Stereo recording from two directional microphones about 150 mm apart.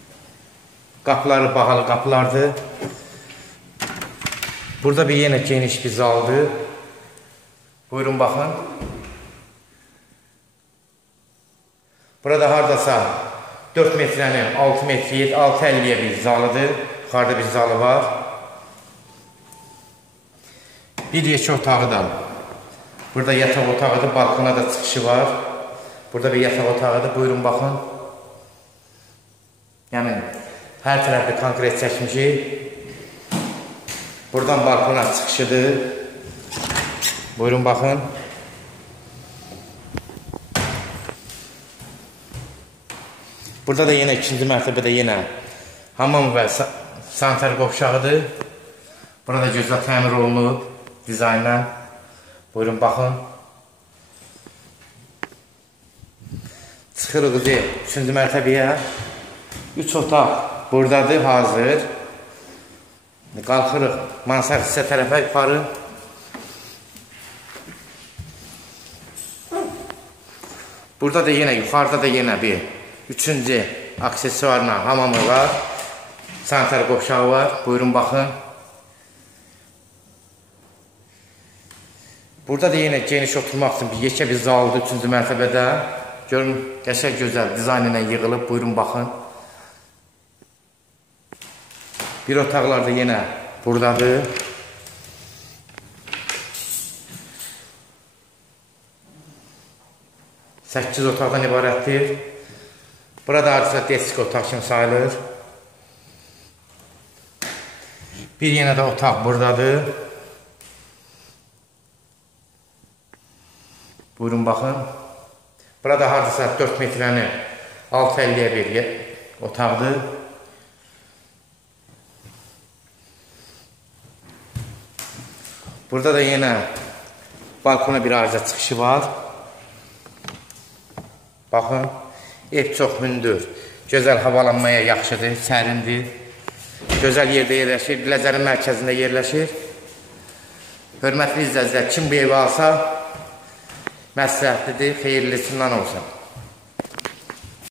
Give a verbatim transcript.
Qapıları bağlı qapılardır. Burada bir yine geniş bir zaldır. Buyurun bakın. Burada hardasa dörd metrənin altı metrə, altı əlliyə bir zalıdır. Yuxarıda bir zalı var. Bir yekə otağı da. Burada yataq otağıdır. Balkona da çıxışı var. Burada bir yataq otağıdır. Buyurun baxın. Yəni hər tərəfli konkret çəkmişik. Buradan balkona çıxışıdır. Buyurun baxın. Burada da yine ikinci mərtəbədə yine hamam və sanitar qovşağıdır. Burada gözəl təmir olunub dizaynla. Buyurun baxın. Çıxırıq üçüncü mərtəbəyə. Üç otaq buradadır, hazır. Qalxırıq mansard hissə tərəfə yuxarı. Burada da yine yuxarıda da yine bir üçüncü aksesuarla hamamı var. Sanitar qovşağı var. Buyurun baxın. Burada da yine geniş oturmaq üçün bir yekə bir zaldır üçüncü mərtəbədə. Görün, qəşəng gözəl dizayn ilə yığılıb. Buyurun baxın. Bir otaqlar da yine buradadır. səkkiz otaqdan ibarətdir. Burada artıq desik otaq kimi sayılır. Bir yine de otaq buradadır. Buyurun baxın. Burada hardasa dörd metrəni altı əlliyə bir otaqdır. Burada da yine balkona bir ayrıca çıxışı var. Baxın, ev çox hündür. Gözəl havalanmaya yaxşıdır, sərindir. Gözəl yerdə yerləşir, Biləcərin mərkəzində yerləşir. Hörmətli izləyicilər, kim bu evi alsa, məsləhətlidir, xeyirlisindən olsun.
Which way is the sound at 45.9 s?
5° left (ahead or behind).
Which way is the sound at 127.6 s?
20° left (ahead or behind).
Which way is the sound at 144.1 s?
20° left (ahead or behind).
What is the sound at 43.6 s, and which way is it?
A man's voice, 25° left (ahead or behind).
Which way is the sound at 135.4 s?
10° left (ahead or behind).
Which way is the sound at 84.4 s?
10° left (ahead or behind).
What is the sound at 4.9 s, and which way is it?
A man's voice, 15° left (ahead or behind).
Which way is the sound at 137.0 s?
15° left (ahead or behind).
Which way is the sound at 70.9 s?
10° left (ahead or behind).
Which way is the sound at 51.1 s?
10° left (ahead or behind).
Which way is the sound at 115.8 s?
10° left (ahead or behind).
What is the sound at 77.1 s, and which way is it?
Speech, 5° left (ahead or behind).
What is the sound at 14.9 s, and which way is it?
A man's voice, 10° left (ahead or behind).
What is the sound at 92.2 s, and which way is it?
Speech, 15° left (ahead or behind).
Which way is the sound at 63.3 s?
15° left (ahead or behind).